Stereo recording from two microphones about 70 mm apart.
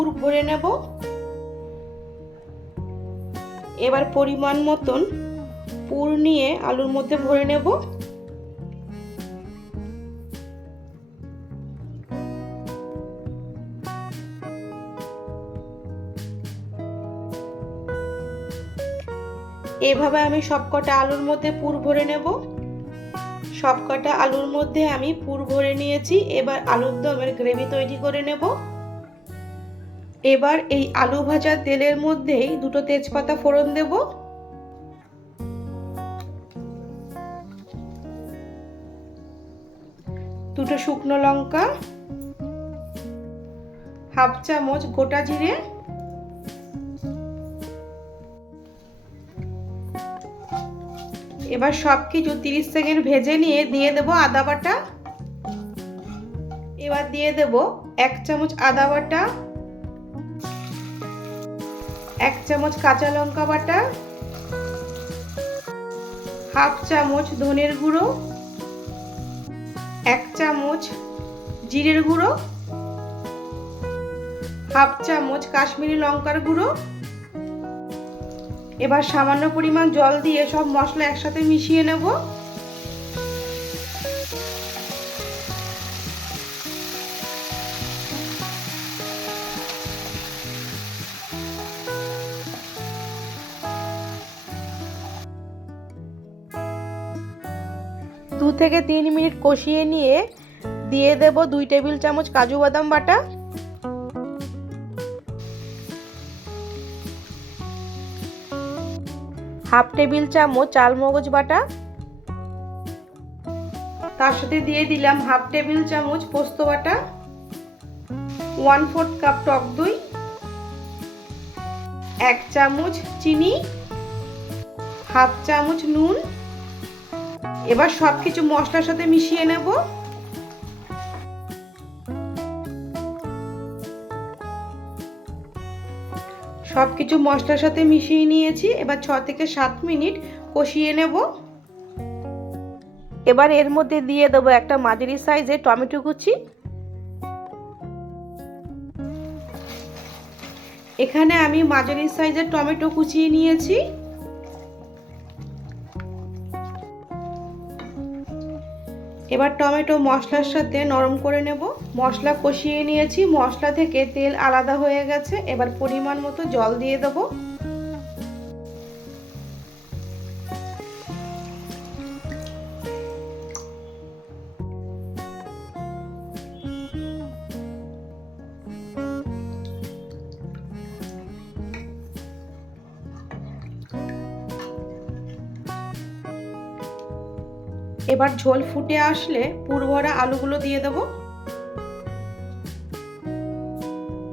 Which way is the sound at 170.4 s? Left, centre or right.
Centre.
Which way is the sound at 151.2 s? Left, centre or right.
Centre.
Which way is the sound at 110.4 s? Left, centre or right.
Centre.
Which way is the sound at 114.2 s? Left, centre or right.
Right.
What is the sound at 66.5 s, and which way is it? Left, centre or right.
Speech, centre.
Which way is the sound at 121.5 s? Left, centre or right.
Centre.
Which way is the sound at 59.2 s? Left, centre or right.
Centre.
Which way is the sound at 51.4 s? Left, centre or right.
Centre.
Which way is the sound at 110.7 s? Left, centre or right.
Centre.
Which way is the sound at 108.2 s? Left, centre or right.
Centre.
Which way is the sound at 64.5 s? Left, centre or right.
Centre.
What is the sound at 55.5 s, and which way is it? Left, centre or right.
Music, centre.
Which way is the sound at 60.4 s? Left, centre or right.
Centre.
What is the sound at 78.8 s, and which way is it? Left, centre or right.
Speech, centre.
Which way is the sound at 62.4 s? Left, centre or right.
Centre.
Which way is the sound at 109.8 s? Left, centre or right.
Right.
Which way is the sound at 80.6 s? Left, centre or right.
Centre.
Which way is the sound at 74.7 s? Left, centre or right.
Centre.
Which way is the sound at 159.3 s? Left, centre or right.
Centre.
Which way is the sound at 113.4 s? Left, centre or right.
Centre.